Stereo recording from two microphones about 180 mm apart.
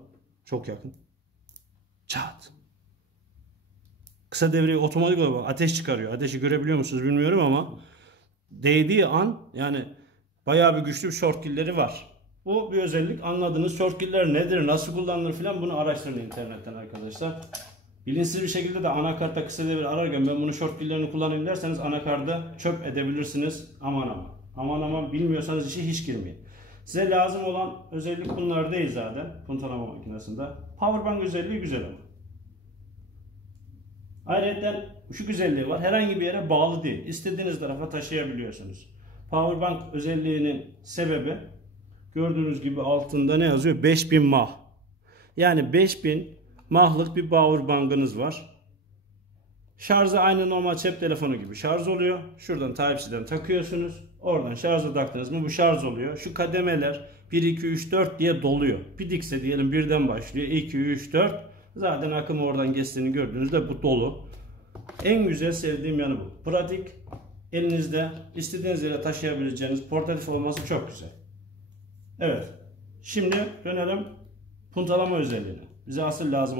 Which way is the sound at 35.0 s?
50° right (ahead or behind).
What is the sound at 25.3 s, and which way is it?
Speech, 45° right (ahead or behind).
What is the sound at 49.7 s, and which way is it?
A man's voice, 55° right (ahead or behind).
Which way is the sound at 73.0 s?
45° right (ahead or behind).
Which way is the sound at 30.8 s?
45° right (ahead or behind).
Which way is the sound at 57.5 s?
55° right (ahead or behind).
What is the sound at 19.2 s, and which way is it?
Speech, 45° right (ahead or behind).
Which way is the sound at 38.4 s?
50° right (ahead or behind).